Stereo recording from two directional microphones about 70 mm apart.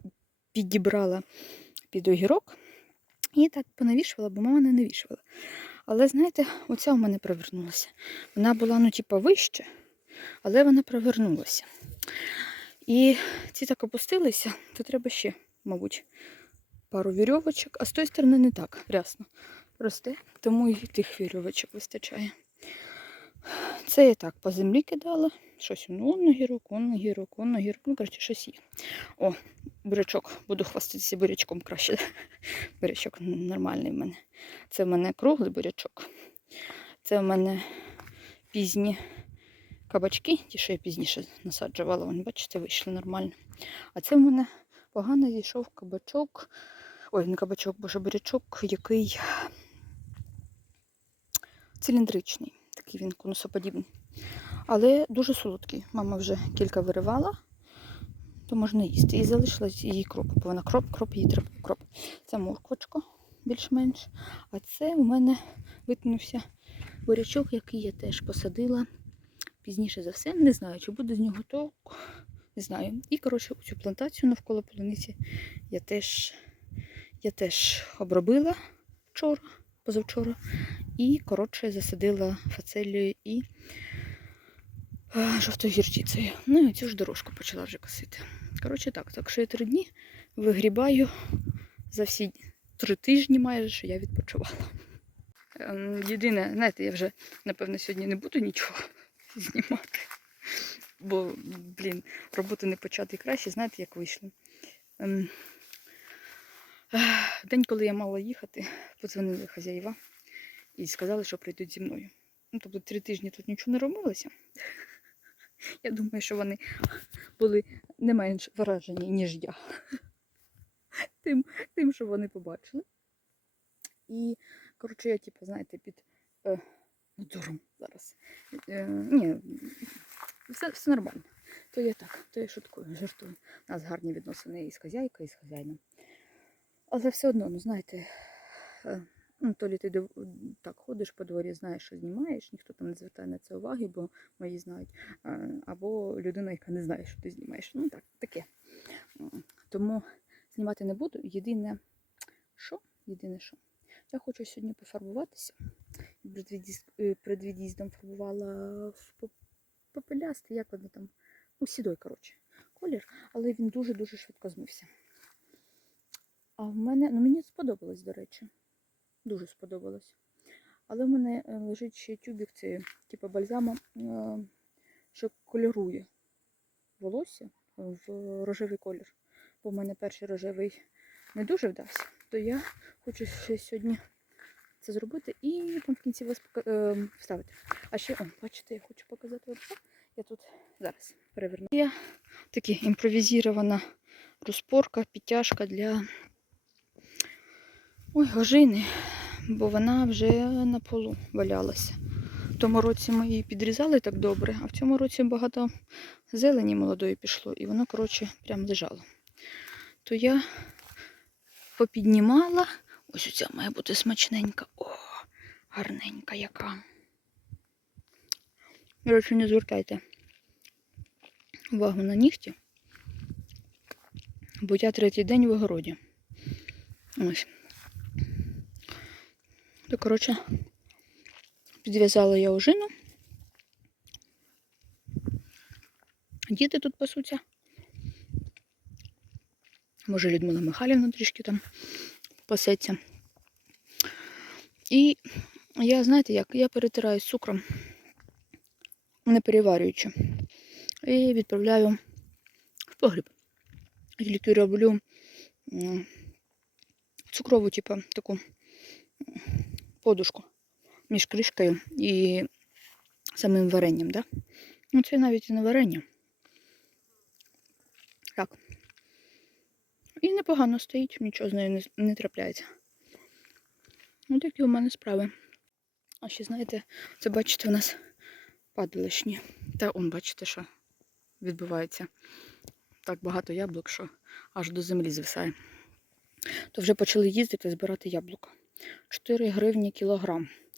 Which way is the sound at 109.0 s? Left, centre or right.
Right.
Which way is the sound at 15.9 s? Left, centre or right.
Right.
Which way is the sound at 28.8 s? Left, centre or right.
Centre.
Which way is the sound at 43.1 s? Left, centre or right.
Centre.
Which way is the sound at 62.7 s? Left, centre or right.
Right.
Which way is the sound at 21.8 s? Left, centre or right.
Centre.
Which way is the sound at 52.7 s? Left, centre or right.
Right.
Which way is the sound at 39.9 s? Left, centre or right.
Right.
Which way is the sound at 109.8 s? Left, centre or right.
Right.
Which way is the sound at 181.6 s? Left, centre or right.
Centre.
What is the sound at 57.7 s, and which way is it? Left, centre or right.
Snort, right.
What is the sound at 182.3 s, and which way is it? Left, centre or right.
Speech, centre.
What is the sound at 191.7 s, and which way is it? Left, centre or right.
Speech, right.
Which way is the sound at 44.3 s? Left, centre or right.
Right.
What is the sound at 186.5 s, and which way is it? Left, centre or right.
Speech, right.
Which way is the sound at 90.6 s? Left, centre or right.
Centre.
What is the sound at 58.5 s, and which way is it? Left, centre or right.
Speech, right.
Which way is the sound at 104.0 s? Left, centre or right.
Right.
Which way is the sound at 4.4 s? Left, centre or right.
Centre.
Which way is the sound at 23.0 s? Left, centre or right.
Right.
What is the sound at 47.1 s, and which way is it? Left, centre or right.
Speech, right.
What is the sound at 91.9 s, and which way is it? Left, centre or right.
Speech, right.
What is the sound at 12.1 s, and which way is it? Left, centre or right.
Speech, centre.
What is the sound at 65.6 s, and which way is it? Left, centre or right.
Speech, centre.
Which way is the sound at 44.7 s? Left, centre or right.
Right.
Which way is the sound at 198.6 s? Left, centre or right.
Right.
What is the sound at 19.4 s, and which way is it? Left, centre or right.
Speech, right.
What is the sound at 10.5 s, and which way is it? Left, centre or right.
Speech, right.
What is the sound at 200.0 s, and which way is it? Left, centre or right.
Speech, centre.